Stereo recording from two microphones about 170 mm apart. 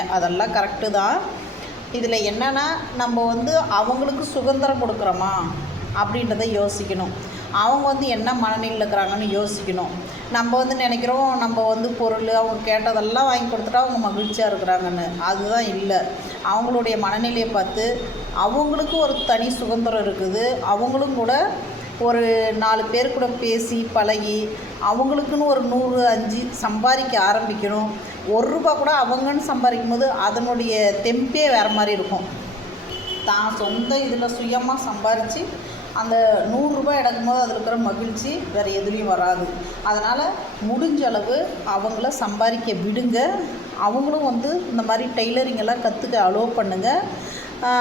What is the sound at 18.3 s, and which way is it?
A woman's voice, 15° left (ahead or behind).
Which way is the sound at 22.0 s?
15° left (ahead or behind).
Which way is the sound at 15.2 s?
20° left (ahead or behind).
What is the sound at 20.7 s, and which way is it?
A man's voice, 20° left (ahead or behind).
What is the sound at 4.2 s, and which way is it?
A woman's voice, 15° left (ahead or behind).